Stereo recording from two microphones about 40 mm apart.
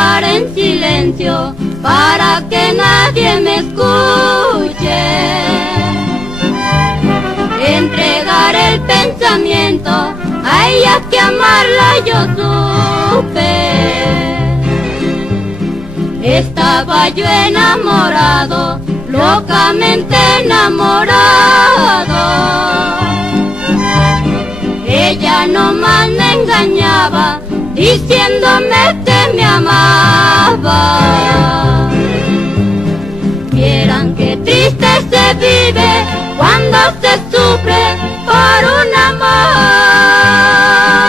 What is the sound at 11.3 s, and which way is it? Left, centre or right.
Music, centre.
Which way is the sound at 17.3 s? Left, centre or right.
Right.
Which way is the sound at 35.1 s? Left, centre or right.
Centre.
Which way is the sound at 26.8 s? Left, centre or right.
Right.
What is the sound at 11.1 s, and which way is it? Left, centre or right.
Music, centre.